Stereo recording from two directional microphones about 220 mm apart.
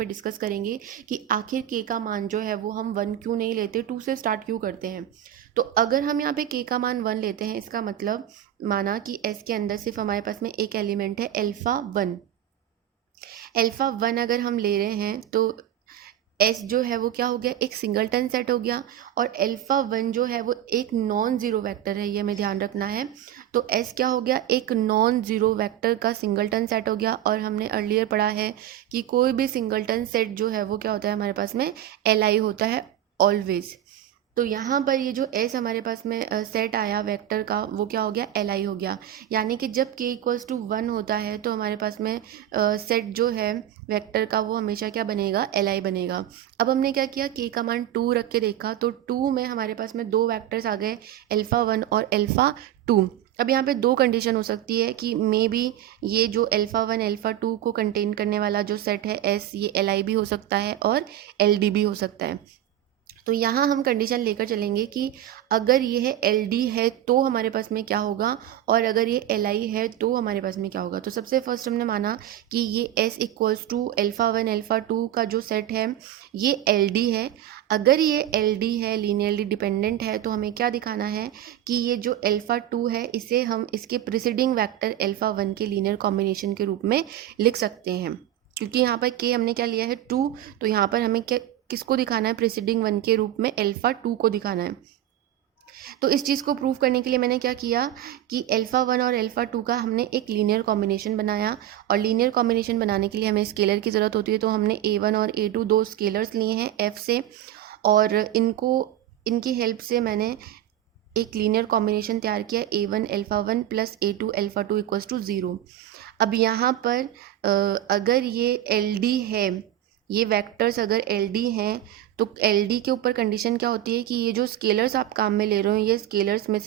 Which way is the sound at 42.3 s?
40° right (ahead or behind).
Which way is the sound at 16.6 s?
40° right (ahead or behind).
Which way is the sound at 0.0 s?
40° right (ahead or behind).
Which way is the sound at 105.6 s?
40° right (ahead or behind).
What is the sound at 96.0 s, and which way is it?
A woman's voice, 40° right (ahead or behind).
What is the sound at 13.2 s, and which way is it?
A woman's voice, 45° right (ahead or behind).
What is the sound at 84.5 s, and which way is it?
A woman's voice, 45° right (ahead or behind).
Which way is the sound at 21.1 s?
40° right (ahead or behind).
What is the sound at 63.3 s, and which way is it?
A woman's voice, 45° right (ahead or behind).